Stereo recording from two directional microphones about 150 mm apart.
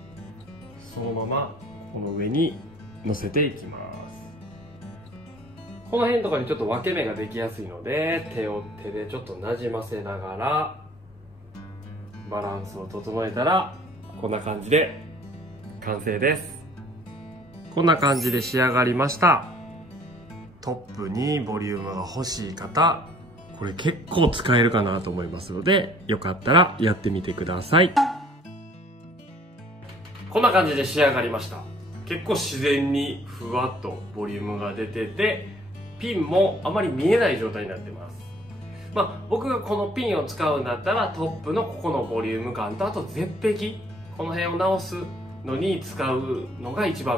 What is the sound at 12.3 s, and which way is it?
Speech, 20° right (ahead or behind).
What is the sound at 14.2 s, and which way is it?
Speech, 45° right (ahead or behind).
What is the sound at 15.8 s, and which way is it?
Speech, 65° right (ahead or behind).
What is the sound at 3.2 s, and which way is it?
Speech, 70° left (ahead or behind).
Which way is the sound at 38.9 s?
Centre (ahead or behind).